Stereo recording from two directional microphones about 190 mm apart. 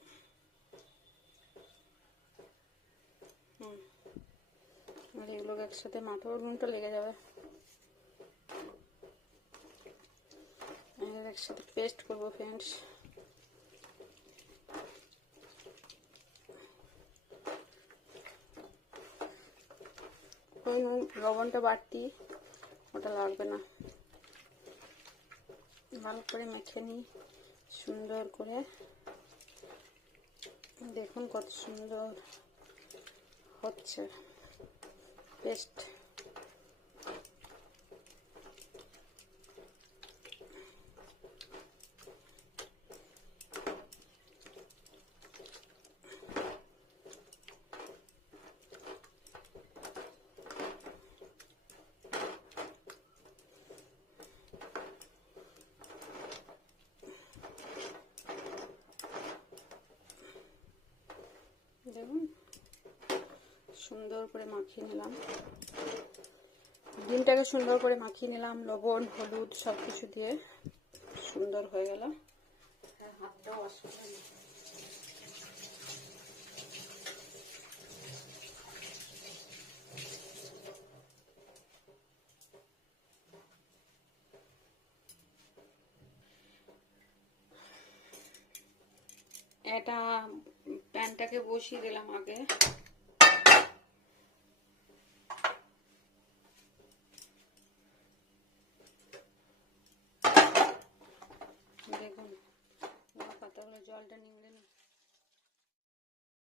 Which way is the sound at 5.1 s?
20° left (ahead or behind).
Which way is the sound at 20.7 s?
15° left (ahead or behind).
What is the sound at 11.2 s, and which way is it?
Speech, 20° left (ahead or behind).